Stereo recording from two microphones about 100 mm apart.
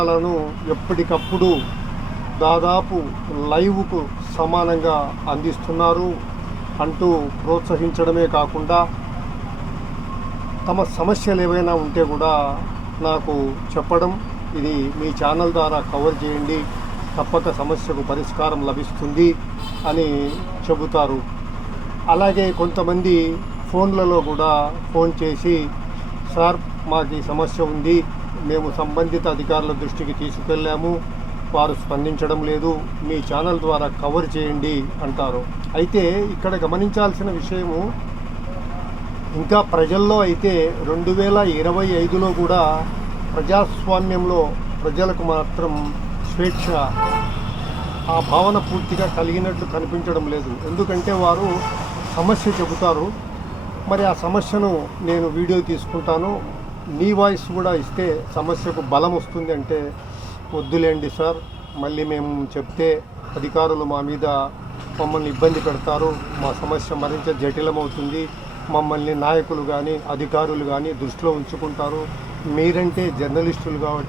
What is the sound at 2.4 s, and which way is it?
Speech, 20° left (ahead or behind).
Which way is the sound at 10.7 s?
15° left (ahead or behind).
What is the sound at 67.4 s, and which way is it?
A man's voice, 20° left (ahead or behind).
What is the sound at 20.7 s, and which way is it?
Speech, 20° left (ahead or behind).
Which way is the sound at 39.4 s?
20° left (ahead or behind).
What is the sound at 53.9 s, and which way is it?
Speech, 20° left (ahead or behind).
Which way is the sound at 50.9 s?
25° left (ahead or behind).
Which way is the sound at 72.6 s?
20° left (ahead or behind).